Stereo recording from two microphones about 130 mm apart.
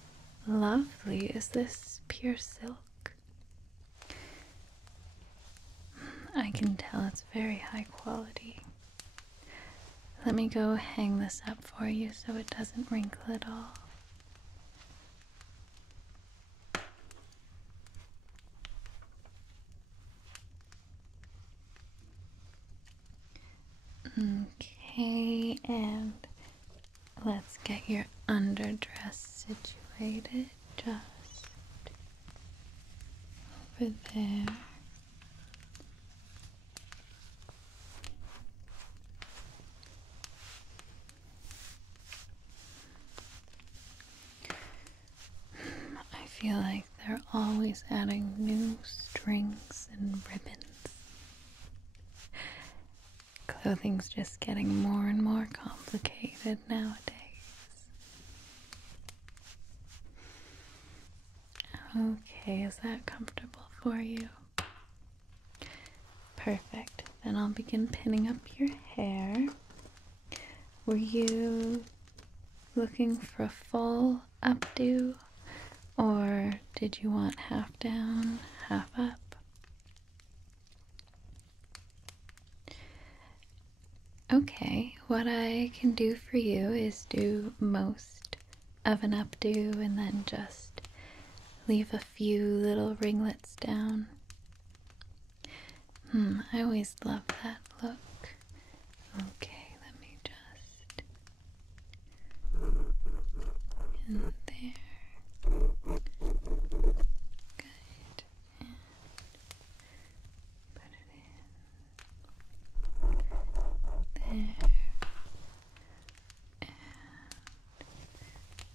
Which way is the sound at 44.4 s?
10° left (ahead or behind).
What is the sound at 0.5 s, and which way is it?
Speech, 10° right (ahead or behind).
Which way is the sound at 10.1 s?
5° right (ahead or behind).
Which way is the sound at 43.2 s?
40° right (ahead or behind).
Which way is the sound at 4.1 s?
5° right (ahead or behind).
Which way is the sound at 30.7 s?
Centre (ahead or behind).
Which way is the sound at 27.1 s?
15° left (ahead or behind).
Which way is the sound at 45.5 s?
Centre (ahead or behind).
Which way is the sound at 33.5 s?
5° left (ahead or behind).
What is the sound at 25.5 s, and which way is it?
Speech, 20° left (ahead or behind).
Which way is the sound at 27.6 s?
Centre (ahead or behind).